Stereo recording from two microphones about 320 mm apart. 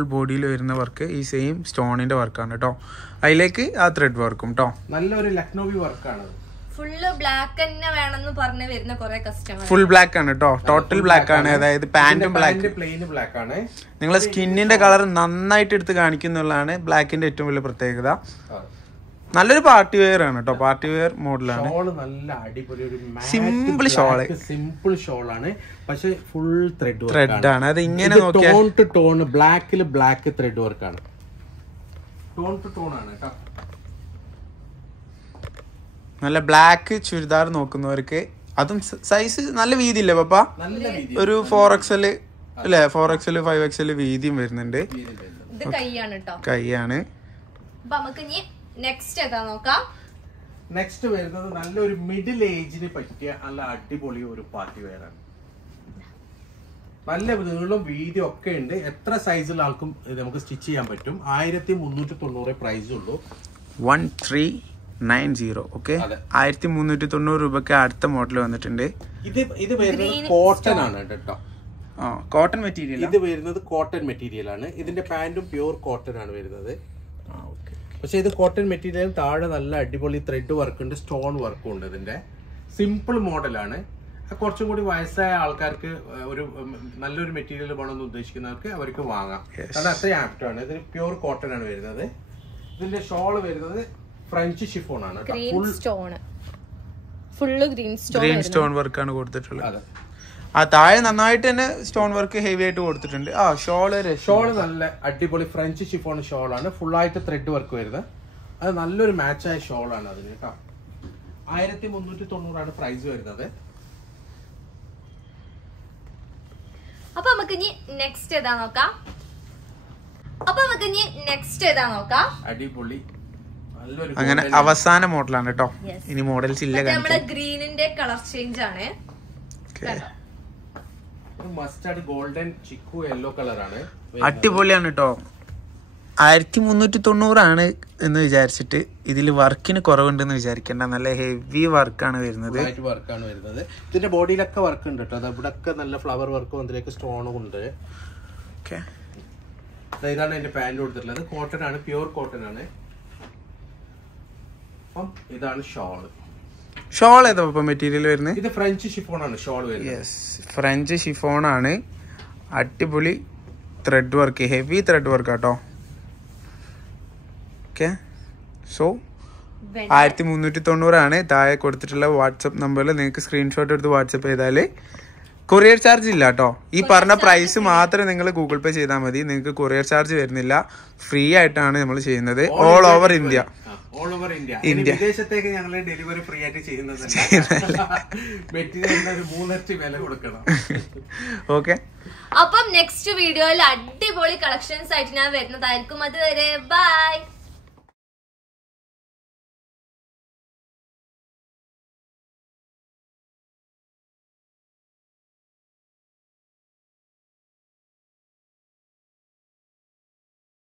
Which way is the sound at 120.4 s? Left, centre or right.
Centre.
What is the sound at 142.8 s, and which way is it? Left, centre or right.
Speech, centre.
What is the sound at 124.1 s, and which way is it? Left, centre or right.
A man's voice, centre.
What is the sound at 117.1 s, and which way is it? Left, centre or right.
A woman's voice, centre.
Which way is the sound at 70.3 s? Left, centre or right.
Centre.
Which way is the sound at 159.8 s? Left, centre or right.
Centre.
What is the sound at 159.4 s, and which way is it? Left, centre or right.
Speech, centre.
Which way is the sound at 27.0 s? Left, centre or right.
Centre.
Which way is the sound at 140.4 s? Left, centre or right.
Centre.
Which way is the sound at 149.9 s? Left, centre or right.
Centre.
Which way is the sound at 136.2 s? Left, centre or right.
Centre.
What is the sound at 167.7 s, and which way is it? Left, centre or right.
A man's voice, centre.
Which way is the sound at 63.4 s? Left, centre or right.
Centre.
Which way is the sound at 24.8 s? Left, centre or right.
Centre.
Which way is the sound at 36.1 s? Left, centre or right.
Centre.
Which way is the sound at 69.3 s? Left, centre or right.
Centre.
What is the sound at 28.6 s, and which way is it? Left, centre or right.
Speech, centre.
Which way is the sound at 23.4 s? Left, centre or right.
Centre.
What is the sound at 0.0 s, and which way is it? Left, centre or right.
A woman's voice, centre.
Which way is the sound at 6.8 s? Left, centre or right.
Centre.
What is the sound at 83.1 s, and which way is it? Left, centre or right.
Speech, centre.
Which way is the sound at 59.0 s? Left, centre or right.
Left.